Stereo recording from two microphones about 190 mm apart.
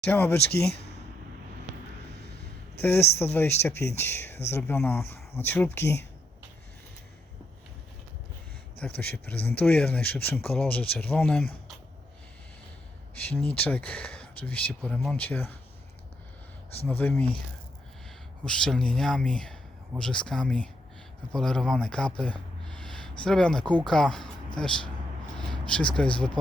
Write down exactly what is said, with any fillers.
Siema byczki. T S sto dwadzieścia pięć zrobiona od śrubki. Tak to się prezentuje w najszybszym kolorze czerwonym. Silniczek oczywiście po remoncie z nowymi uszczelnieniami, łożyskami, wypolerowane kapy, zrobione kółka, też wszystko jest wypolerowane.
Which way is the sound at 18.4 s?
5° left (ahead or behind).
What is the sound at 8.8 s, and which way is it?
Speech, 5° left (ahead or behind).